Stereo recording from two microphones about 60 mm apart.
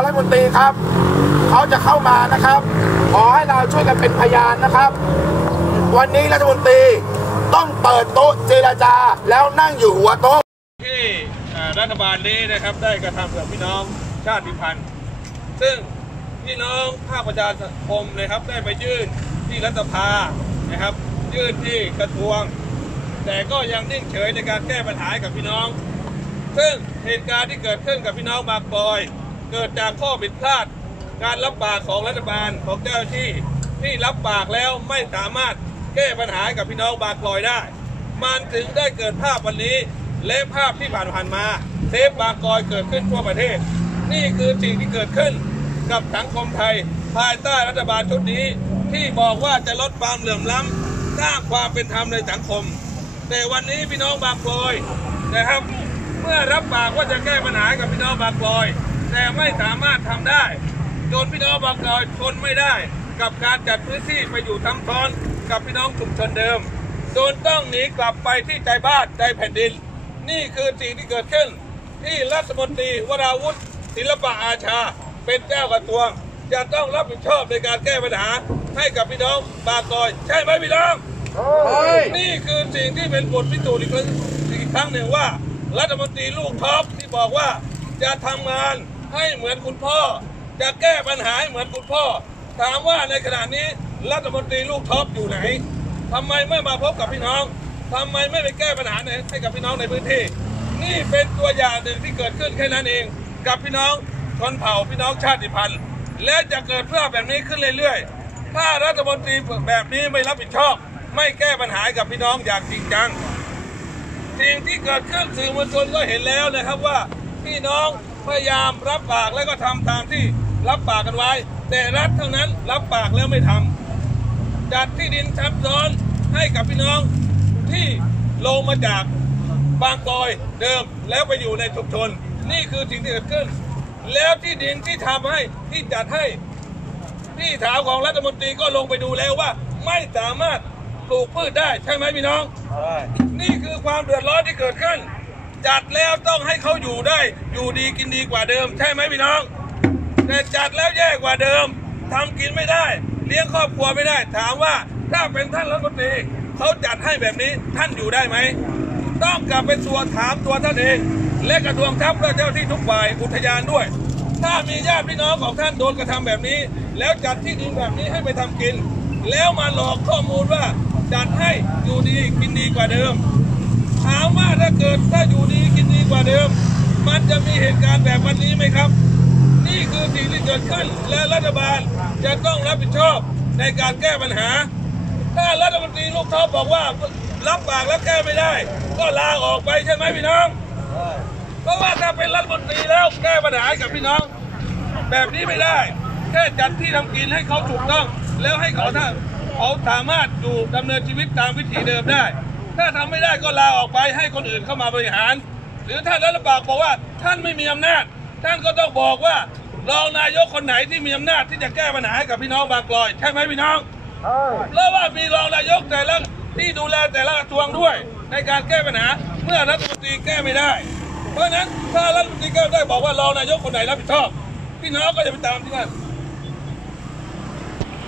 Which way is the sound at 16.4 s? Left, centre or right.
Centre.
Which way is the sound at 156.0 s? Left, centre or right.
Centre.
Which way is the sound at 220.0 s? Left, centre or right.
Centre.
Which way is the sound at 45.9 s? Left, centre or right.
Centre.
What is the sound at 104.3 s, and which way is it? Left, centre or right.
Speech, right.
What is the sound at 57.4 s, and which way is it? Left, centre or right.
Speech, centre.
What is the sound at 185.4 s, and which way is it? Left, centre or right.
Speech, centre.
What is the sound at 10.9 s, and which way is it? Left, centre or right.
Vehicle, centre.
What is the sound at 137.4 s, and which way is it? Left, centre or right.
Speech, centre.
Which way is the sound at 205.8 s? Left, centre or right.
Left.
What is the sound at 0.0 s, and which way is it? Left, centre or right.
Speech, centre.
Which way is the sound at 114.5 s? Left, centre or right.
Right.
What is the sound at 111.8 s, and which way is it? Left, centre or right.
Speech, right.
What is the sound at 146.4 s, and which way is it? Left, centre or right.
Speech, right.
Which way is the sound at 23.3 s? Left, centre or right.
Centre.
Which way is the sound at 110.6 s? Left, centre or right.
Right.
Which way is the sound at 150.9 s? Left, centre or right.
Right.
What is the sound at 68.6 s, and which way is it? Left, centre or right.
Speech, right.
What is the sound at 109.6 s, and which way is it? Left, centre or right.
Speech, left.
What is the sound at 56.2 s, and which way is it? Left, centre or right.
Speech, right.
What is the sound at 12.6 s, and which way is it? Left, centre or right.
Speech, centre.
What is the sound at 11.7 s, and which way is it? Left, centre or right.
Speech, centre.